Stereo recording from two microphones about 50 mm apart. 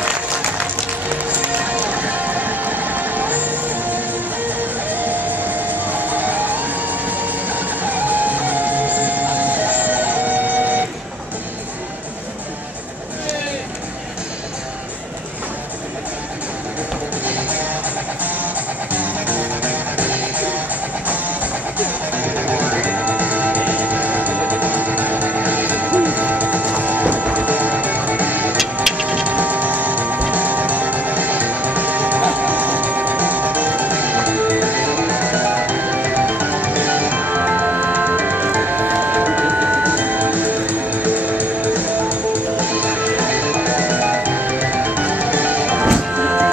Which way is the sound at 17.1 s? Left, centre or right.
Right.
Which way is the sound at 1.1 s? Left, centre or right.
Right.